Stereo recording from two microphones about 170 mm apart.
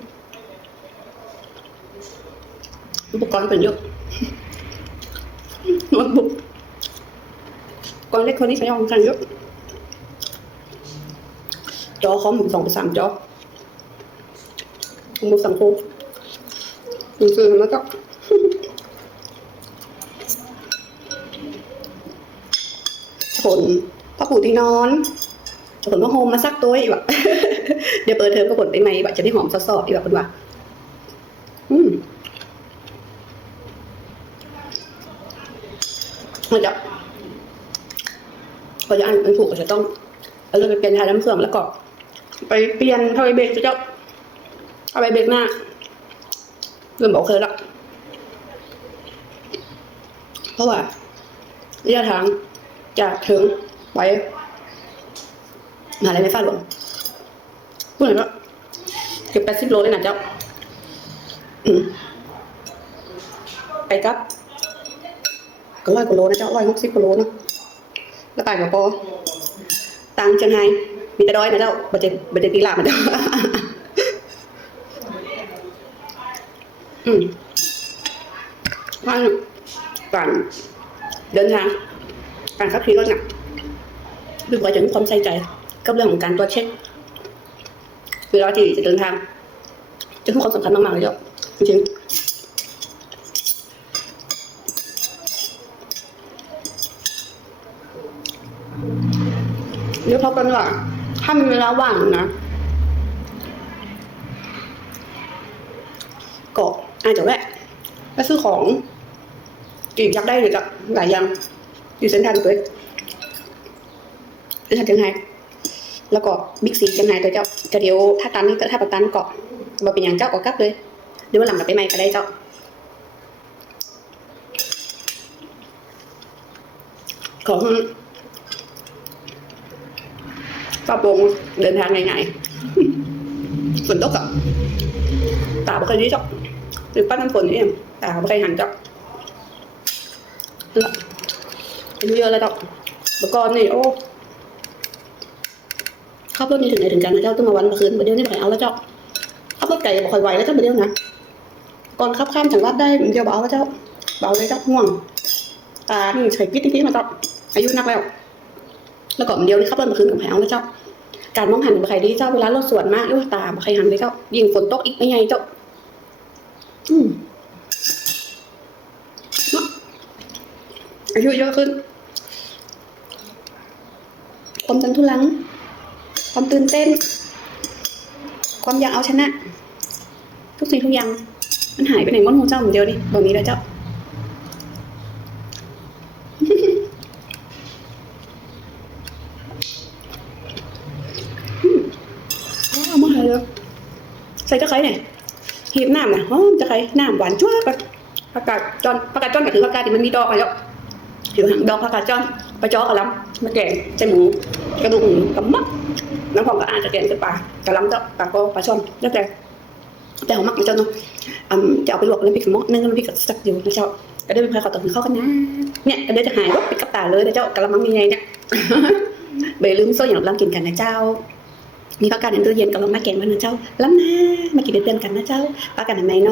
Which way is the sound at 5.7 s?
10° left (ahead or behind).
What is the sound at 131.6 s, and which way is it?
Speech, 10° left (ahead or behind).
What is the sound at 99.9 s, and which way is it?
A woman's voice, 15° left (ahead or behind).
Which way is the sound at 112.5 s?
10° left (ahead or behind).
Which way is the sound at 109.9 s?
10° left (ahead or behind).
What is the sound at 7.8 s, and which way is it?
Speech, 10° left (ahead or behind).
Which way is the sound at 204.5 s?
10° left (ahead or behind).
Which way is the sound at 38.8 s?
10° left (ahead or behind).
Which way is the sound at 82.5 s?
15° left (ahead or behind).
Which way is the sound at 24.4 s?
10° left (ahead or behind).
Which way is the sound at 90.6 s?
10° left (ahead or behind).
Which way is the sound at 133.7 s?
15° left (ahead or behind).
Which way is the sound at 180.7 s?
10° left (ahead or behind).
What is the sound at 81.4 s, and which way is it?
Speech, 15° left (ahead or behind).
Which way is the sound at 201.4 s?
10° left (ahead or behind).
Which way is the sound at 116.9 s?
5° left (ahead or behind).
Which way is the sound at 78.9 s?
10° left (ahead or behind).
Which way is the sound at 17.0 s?
10° left (ahead or behind).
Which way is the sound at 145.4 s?
20° right (ahead or behind).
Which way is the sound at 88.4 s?
10° left (ahead or behind).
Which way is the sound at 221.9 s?
10° left (ahead or behind).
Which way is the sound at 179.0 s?
5° left (ahead or behind).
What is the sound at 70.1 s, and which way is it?
A woman's voice, 10° left (ahead or behind).